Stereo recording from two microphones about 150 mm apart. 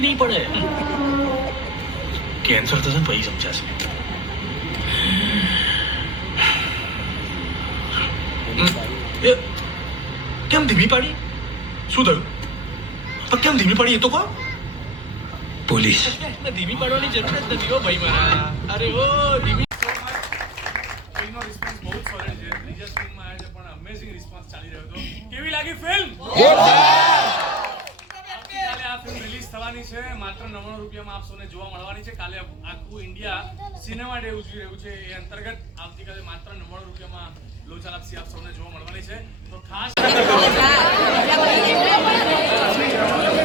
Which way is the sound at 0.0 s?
35° right (ahead or behind).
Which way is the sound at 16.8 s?
35° right (ahead or behind).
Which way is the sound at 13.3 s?
35° right (ahead or behind).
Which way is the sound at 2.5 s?
30° right (ahead or behind).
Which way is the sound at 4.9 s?
30° right (ahead or behind).